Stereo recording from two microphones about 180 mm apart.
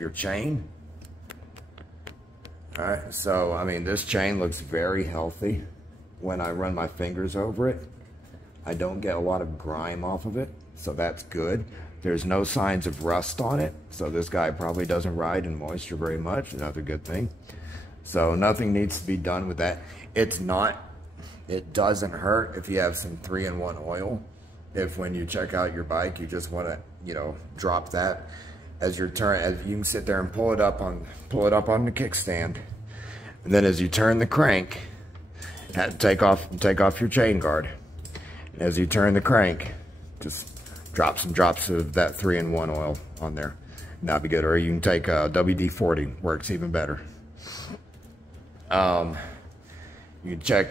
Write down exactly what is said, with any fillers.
your chain. All right, so I mean, this chain looks very healthy. When I run my fingers over it, I don't get a lot of grime off of it, so that's good. There's no signs of rust on it, so this guy probably doesn't ride in moisture very much, another good thing. So nothing needs to be done with that. It's not, it doesn't hurt if you have some three in one oil. If when you check out your bike, you just want to, you know, drop that as you're turn, as you can sit there and pull it up on, pull it up on the kickstand, and then as you turn the crank, take off, take off your chain guard. And as you turn the crank, just drop some drops of that three in one oil on there. And that'd be good. Or you can take uh, W D forty, works even better. Um, you can check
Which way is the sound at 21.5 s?
30° right (ahead or behind).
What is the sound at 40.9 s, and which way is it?
Speech, 10° left (ahead or behind).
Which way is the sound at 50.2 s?
5° right (ahead or behind).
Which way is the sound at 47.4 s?
20° left (ahead or behind).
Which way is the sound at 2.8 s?
15° right (ahead or behind).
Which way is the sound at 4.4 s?
10° left (ahead or behind).